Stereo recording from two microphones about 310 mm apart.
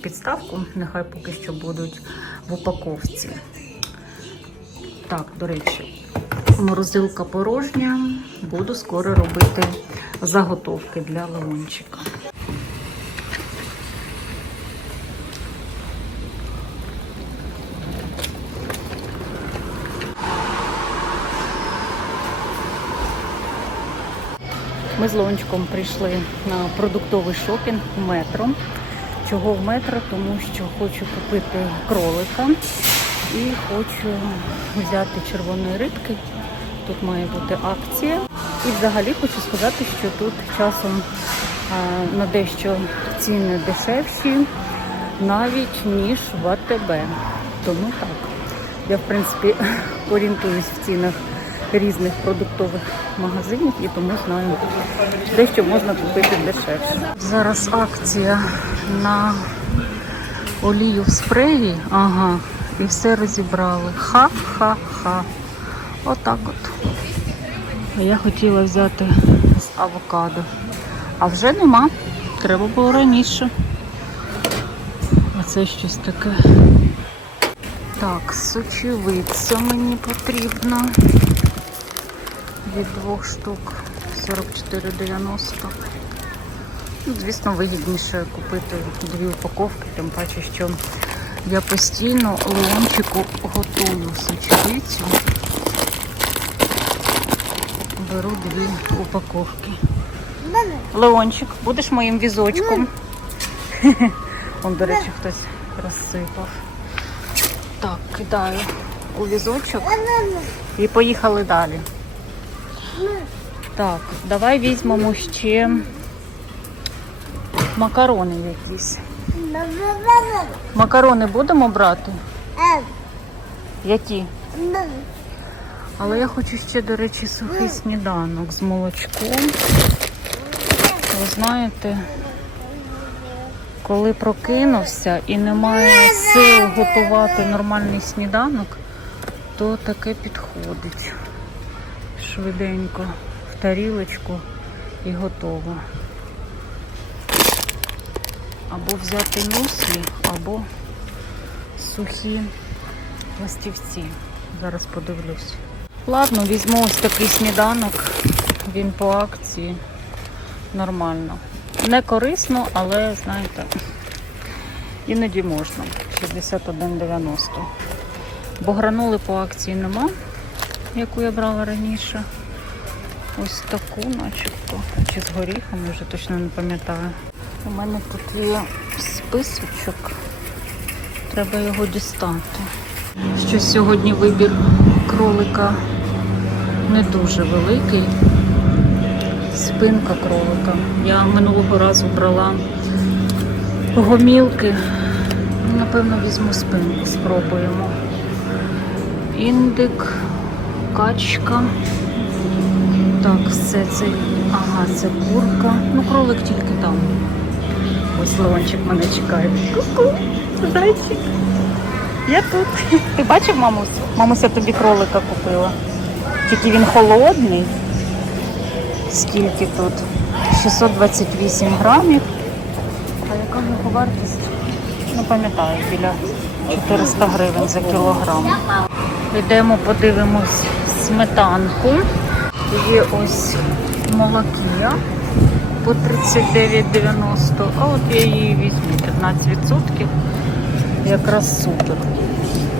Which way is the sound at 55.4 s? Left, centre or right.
Centre.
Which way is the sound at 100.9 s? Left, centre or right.
Centre.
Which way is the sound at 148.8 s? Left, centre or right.
Centre.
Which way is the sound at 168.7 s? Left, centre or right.
Centre.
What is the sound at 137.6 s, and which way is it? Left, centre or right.
Speech, centre.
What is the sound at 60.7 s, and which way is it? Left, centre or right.
Speech, centre.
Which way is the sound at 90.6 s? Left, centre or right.
Centre.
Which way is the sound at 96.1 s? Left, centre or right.
Centre.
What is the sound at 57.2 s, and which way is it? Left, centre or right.
Speech, centre.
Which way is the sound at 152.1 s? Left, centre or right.
Centre.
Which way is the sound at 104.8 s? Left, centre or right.
Centre.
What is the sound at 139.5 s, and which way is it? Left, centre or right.
Speech, centre.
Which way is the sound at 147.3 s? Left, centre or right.
Centre.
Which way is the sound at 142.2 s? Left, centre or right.
Centre.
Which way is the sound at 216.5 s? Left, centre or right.
Centre.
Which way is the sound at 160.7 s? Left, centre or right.
Centre.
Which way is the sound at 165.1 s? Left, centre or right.
Centre.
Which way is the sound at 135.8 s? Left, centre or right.
Right.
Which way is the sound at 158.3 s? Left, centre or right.
Centre.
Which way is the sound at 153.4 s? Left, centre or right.
Centre.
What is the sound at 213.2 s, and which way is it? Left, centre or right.
Speech, centre.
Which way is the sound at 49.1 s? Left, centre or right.
Centre.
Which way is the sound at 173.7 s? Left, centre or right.
Centre.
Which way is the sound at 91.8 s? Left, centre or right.
Centre.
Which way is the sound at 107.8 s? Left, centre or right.
Centre.